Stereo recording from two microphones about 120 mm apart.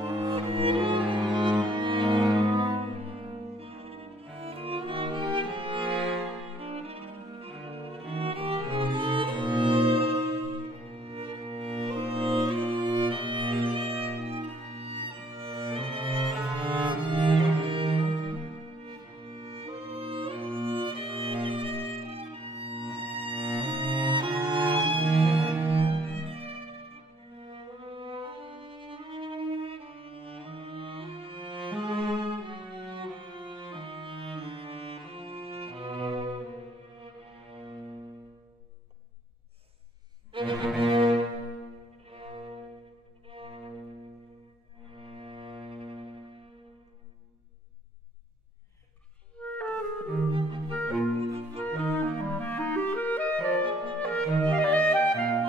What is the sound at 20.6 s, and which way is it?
Violin, 45° right (ahead or behind).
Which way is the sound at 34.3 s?
50° right (ahead or behind).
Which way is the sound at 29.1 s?
45° right (ahead or behind).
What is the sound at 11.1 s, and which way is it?
Music, 50° right (ahead or behind).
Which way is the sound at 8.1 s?
50° right (ahead or behind).